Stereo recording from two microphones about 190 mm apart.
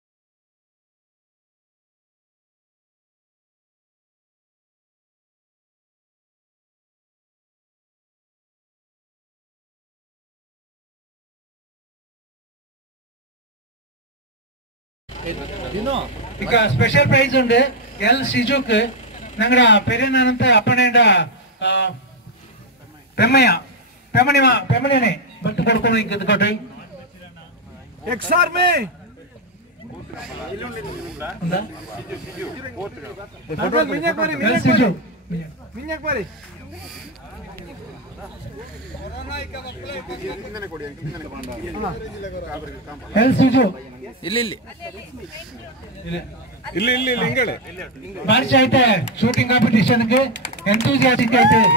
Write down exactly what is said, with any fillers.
ಈಗ special price ಉಂಡು L ಸಿಜುಕ್ ನಂಗಡ ಪೆರಿಯನಂತ ಅಪ್ಪನೇಂಡ Pemmaiah ಪೆಮ್ಮನಿ ಪೆಮ್ಮನೆ ಬತ್ತು ಕೊಡ್ಕೊಂಡು ಇಂಕದ್ದು ಕೊಟ್ರಿ ಎಕ್ಸಾರ್ಮಿ ಎಲ್ ಸಿಜು ಮಿನ್ಯಾಕ್ ಬರಿ ಎಲ್ ಸಿಜು ಇಲ್ಲಿ ಇಲ್ಲಿ ಇಲ್ಲಿ ಇಲ್ಲಿ ಇಲ್ಲಿ ಬಾರಿಸಿ ಐತೆ ಶೂಟಿಂಗ್ ಕಾಂಪಿಟೇಷನ್ಗೆ ಎಂತೂಸಿಯಾಸ್ಟಿಕ್ ಐತೆ.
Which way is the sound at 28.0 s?
60° right (ahead or behind).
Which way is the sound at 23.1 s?
60° left (ahead or behind).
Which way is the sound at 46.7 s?
60° left (ahead or behind).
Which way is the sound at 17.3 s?
70° left (ahead or behind).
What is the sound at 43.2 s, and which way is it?
A man's voice, 70° left (ahead or behind).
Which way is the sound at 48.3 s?
65° left (ahead or behind).